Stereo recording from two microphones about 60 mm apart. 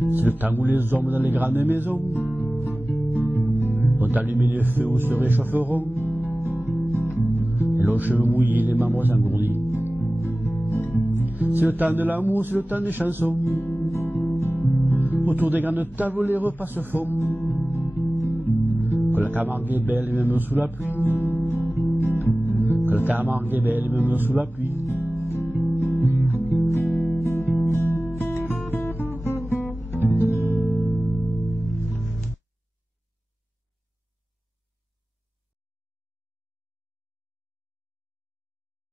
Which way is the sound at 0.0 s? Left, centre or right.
Right.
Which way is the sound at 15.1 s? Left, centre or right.
Right.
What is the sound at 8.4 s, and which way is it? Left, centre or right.
Speech, right.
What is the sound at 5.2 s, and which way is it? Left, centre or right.
Speech, right.